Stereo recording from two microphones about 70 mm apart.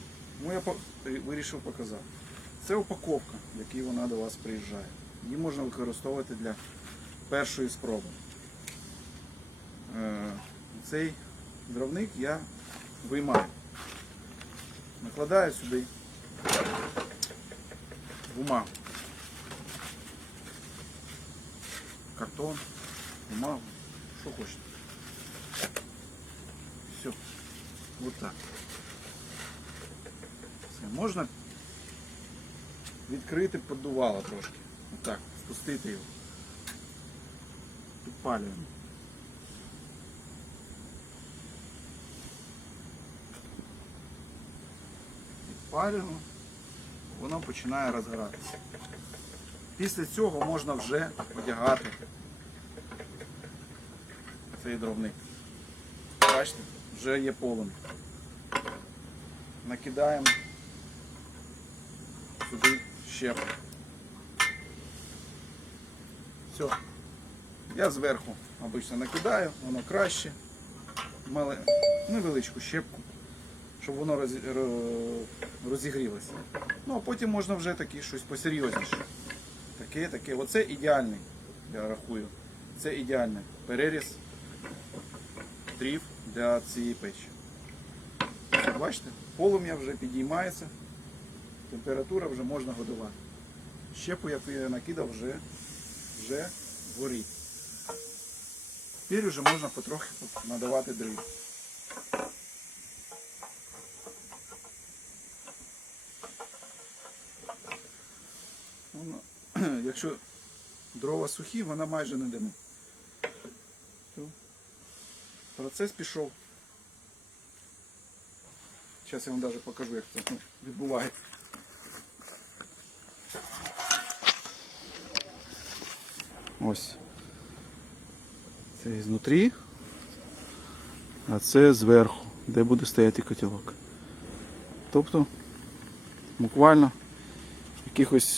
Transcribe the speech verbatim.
Тому я вирішив показати. Це упаковка, в якій вона до вас приїжджає. Її можна використовувати для першої спроби. Цей дровник я виймаю. Накладаю сюди бумагу. Картон, бумагу, що хочете. Все. Вот так. Все. Можна відкрити поддувало трошки. Отак, спустити його. Підпалюємо. Підпалюємо. Воно починає розгоратися. Після цього можна вже одягати цей дровник. Бачите, вже є полум'я. Накидаємо сюди щепу. Все. Я зверху обично накидаю, воно краще. Мали невеличку щепку, щоб воно роз... розігрілося. Ну а потім можна вже таке щось посерйозніше. Таке, таке. Оце ідеальний, я рахую. Це ідеальний переріз дрів для цієї печі. Бачите, полум'я вже підіймається, температура вже можна годувати. Щепу, яку я накидав, вже, вже горить. Тепер вже можна потрохи надавати дрів. Якщо дрова сухі, вона майже не димить. Процес пішов. Зараз я вам навіть покажу, як це відбувається. Ось. Це знутрі, а це зверху, де буде стояти котілок. Тобто, буквально якихось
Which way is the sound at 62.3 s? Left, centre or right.
Centre.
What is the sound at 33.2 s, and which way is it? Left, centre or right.
Speech, centre.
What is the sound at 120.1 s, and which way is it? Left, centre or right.
Speech, left.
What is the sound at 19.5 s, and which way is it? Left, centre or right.
Vehicle, centre.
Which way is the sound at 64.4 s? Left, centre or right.
Centre.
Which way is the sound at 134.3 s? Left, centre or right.
Left.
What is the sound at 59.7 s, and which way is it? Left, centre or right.
Speech, centre.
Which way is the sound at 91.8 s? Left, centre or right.
Centre.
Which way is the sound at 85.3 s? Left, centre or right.
Centre.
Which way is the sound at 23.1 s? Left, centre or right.
Centre.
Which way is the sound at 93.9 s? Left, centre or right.
Centre.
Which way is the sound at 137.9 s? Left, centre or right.
Centre.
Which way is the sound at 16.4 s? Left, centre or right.
Centre.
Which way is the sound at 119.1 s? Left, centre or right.
Centre.